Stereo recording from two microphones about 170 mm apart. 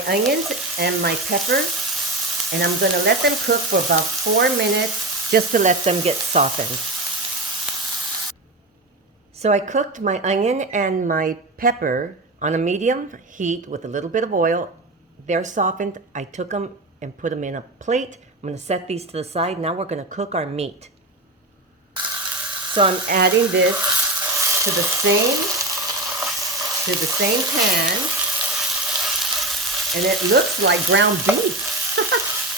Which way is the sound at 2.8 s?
80° right.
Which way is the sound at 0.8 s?
70° right (ahead or behind).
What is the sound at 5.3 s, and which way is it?
Frying, 50° right (ahead or behind).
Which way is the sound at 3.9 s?
90° right.